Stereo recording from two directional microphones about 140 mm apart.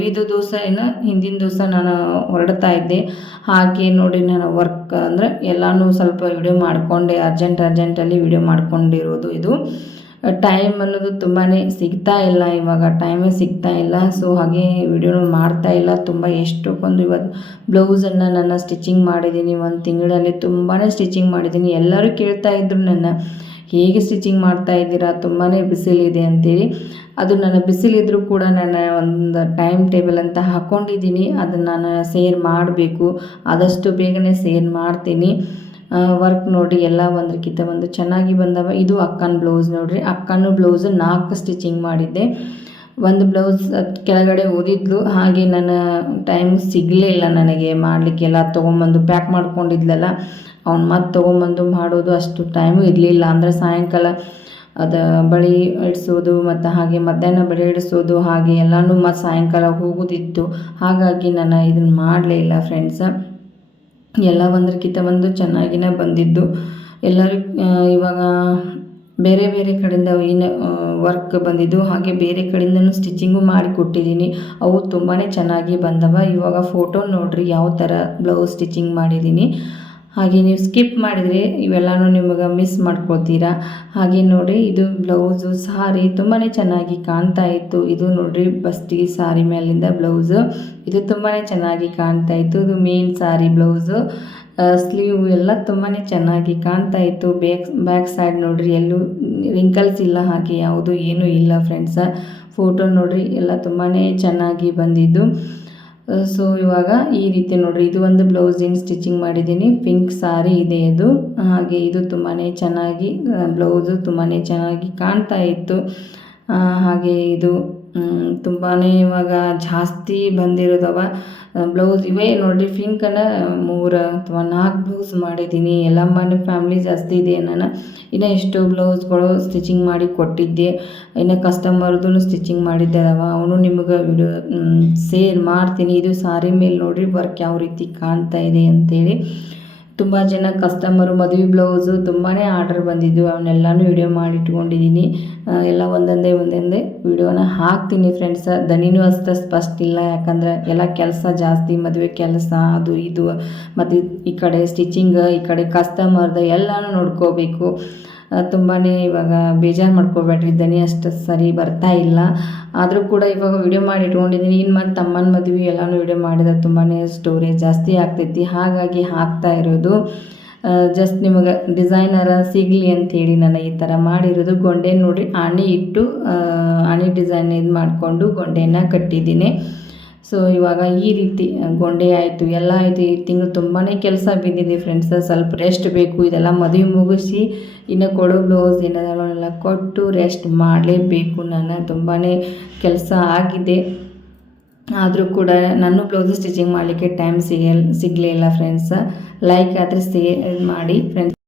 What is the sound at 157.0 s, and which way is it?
A woman's voice, 40° left (ahead or behind).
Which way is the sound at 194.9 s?
45° left (ahead or behind).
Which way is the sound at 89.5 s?
40° left (ahead or behind).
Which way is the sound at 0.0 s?
40° left (ahead or behind).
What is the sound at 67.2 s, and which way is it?
Mantra, 40° left (ahead or behind).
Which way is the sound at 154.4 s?
40° left (ahead or behind).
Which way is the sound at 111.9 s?
30° left (ahead or behind).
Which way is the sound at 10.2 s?
40° left (ahead or behind).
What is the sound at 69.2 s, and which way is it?
Speech, 40° left (ahead or behind).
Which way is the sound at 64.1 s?
40° left (ahead or behind).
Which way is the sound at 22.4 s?
35° left (ahead or behind).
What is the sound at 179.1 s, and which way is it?
A woman's voice, 45° left (ahead or behind).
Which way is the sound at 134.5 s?
45° left (ahead or behind).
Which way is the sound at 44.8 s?
35° left (ahead or behind).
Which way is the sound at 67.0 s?
40° left (ahead or behind).